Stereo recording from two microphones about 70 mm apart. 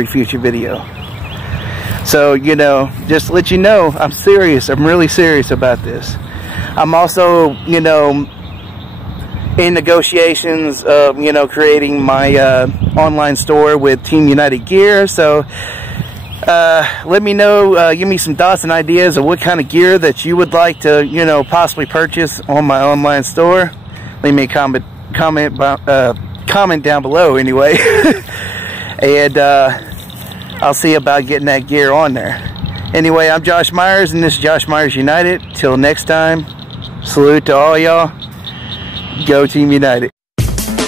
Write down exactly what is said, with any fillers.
future video. So, you know, just to let you know, I'm serious. I'm really serious about this. I'm also, you know, in negotiations of, you know, creating my uh, online store with Team United Gear. So uh, let me know, uh, give me some thoughts and ideas of what kind of gear that you would like to, you know, possibly purchase on my online store. Leave me a comment, comment, uh, comment down below anyway. And uh, I'll see about getting that gear on there. Anyway, I'm Josh Myers, and this is Josh Myers United. Till next time, salute to all y'all. Go Team United.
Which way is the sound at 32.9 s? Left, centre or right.
Left.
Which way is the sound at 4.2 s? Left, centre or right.
Left.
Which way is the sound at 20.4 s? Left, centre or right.
Left.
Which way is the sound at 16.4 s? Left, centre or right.
Centre.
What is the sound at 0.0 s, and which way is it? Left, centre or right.
Speech, left.